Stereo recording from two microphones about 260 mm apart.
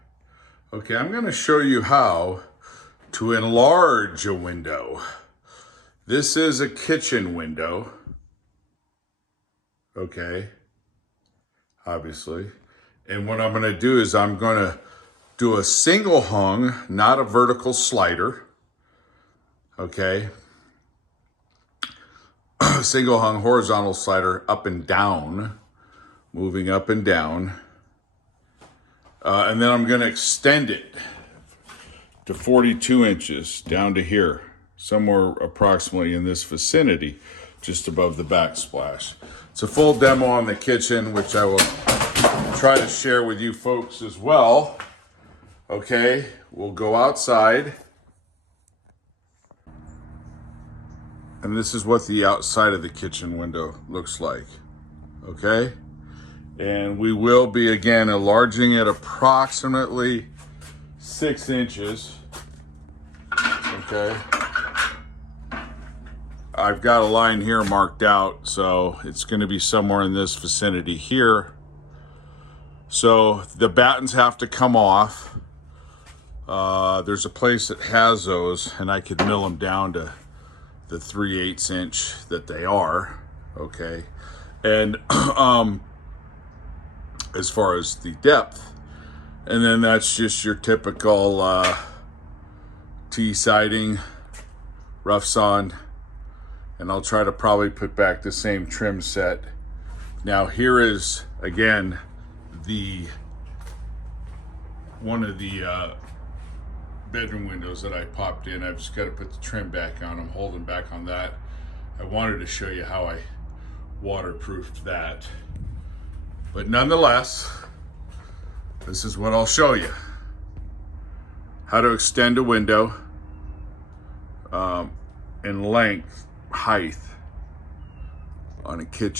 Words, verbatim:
Okay, I'm going to show you how to enlarge a window. This is a kitchen window. Okay, obviously. And what I'm going to do is I'm going to do a single hung, not a vertical slider. Okay. Single hung horizontal slider up and down, moving up and down. Uh, and then I'm going to extend it to forty-two inches down to here, somewhere approximately in this vicinity, just above the backsplash. It's a full demo on the kitchen, which I will try to share with you folks as well. Okay, we'll go outside. And this is what the outside of the kitchen window looks like. Okay? And we will be, again, enlarging it approximately six inches. Okay? I've got a line here marked out, so it's going to be somewhere in this vicinity here. So the battens have to come off. Uh, there's a place that has those, and I could mill them down to the three eighths inch that they are. Okay? And um, as far as the depth, and then that's just your typical uh, T-siding, rough sawn, and I'll try to probably put back the same trim set. Now here is, again, the one of the uh, bedroom windows that I popped in. I've just got to put the trim back on. I'm holding back on that. I wanted to show you how I waterproofed that. But nonetheless, this is what I'll show you. How to extend a window um, in length, height on a kitchen.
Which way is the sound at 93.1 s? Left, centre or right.
Centre.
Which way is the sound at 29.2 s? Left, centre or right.
Centre.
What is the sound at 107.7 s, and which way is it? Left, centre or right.
Speech, centre.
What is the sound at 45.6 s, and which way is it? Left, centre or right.
Speech, centre.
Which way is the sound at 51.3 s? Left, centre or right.
Centre.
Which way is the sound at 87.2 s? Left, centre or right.
Centre.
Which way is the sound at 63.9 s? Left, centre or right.
Centre.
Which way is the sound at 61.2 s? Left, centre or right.
Centre.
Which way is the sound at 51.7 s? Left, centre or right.
Centre.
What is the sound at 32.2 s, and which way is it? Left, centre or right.
Speech, left.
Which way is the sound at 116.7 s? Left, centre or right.
Centre.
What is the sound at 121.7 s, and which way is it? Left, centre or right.
Speech, centre.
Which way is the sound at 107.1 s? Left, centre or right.
Centre.